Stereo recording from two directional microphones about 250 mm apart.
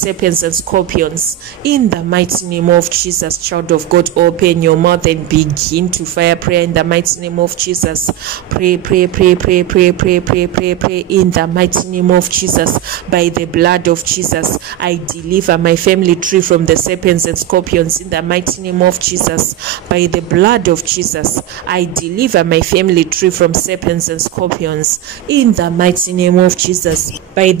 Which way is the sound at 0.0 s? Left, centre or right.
Right.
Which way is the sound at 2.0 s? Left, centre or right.
Right.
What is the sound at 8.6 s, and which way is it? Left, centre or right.
Speech, right.